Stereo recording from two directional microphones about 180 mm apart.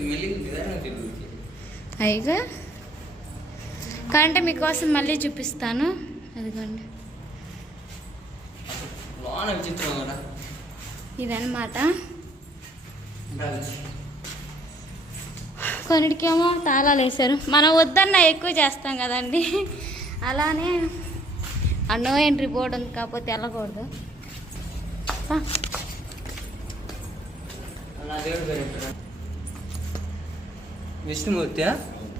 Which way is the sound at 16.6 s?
45° left (ahead or behind).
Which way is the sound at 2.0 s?
15° left (ahead or behind).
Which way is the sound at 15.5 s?
10° left (ahead or behind).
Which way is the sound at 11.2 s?
10° right (ahead or behind).